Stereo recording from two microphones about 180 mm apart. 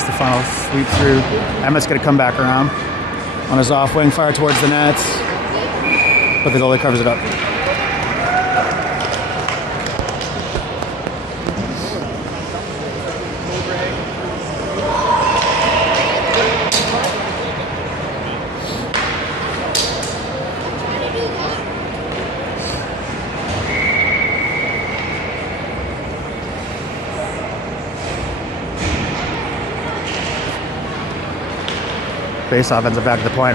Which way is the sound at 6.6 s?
25° left (ahead or behind).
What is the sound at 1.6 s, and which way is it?
Speech, 15° left (ahead or behind).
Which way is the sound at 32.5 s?
20° left (ahead or behind).